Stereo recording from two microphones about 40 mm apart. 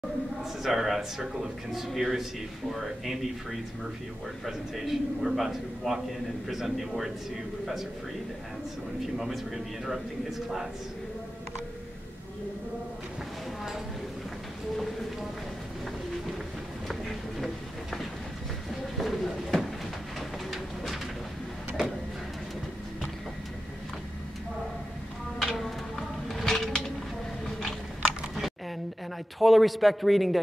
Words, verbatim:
This is our uh, Circle of Conspiracy for Andy Freed's Murphy Award presentation. We're about to walk in and present the award to Professor Freed, and so in a few moments we're going to be interrupting his class. And I totally respect reading day.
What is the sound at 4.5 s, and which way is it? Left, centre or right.
A man's voice, centre.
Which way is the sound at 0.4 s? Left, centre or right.
Centre.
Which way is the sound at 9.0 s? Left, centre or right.
Centre.